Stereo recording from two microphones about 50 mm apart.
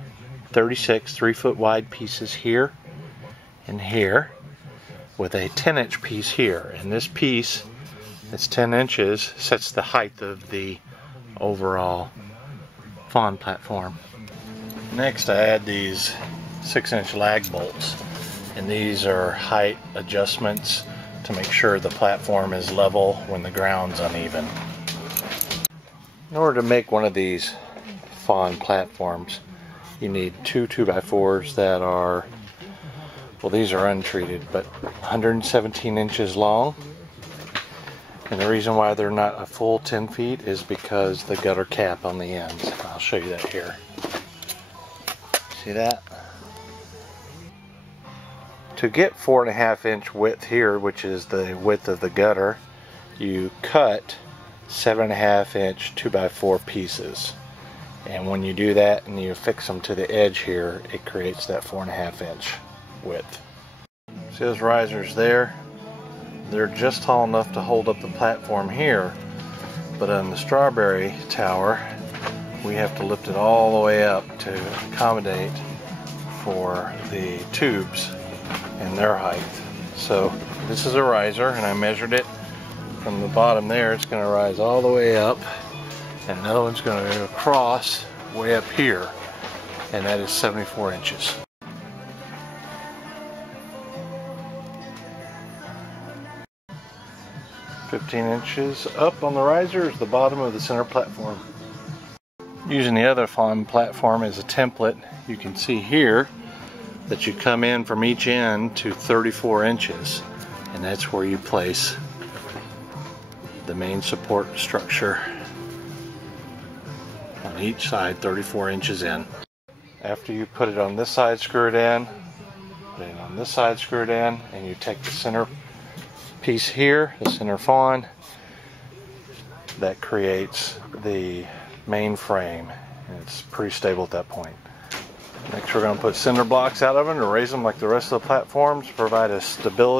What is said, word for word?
thirty-six three foot wide pieces here and here, with a ten inch piece here. And this piece, that's ten inches, sets the height of the overall fawn platform. Next, I add these six inch lag bolts, and these are height adjustments to make sure the platform is level when the ground's uneven. In order to make one of these fawn platforms, you need two two by fours that are, well, these are untreated, but one hundred seventeen inches long. And the reason why they're not a full ten feet is because the gutter cap on the ends. I'll show you that here. See that? To get four and a half inch width here, which is the width of the gutter, you cut seven and a half inch two by four pieces. And when you do that and you fix them to the edge here, it creates that four and a half inch width. See those risers there? They're just tall enough to hold up the platform here, but on the strawberry tower we have to lift it all the way up to accommodate for the tubes and their height. So this is a riser, and I measured it from the bottom there. It's going to rise all the way up, and another one's going to go across way up here, and that is seventy-four inches. fifteen inches up on the riser is the bottom of the center platform. Using the other fawn platform as a template, you can see here that you come in from each end to thirty-four inches, and that's where you place the main support structure on each side, thirty-four inches in. After you put it on this side, screw it in, put it on this side, screw it in, and you take the center piece here, the center fawn, that creates the main frame, and it's pretty stable at that point. Next, we're going to put cinder blocks out of them to raise them like the rest of the platforms to provide us stability.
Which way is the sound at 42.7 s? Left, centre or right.
Centre.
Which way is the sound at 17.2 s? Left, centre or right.
Centre.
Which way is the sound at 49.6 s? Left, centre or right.
Centre.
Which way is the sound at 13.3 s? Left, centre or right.
Left.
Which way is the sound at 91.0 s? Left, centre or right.
Centre.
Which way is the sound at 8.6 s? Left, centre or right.
Left.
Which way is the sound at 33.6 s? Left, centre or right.
Centre.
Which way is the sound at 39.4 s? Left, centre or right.
Centre.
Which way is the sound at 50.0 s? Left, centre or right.
Left.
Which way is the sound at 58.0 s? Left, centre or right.
Left.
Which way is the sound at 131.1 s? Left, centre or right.
Centre.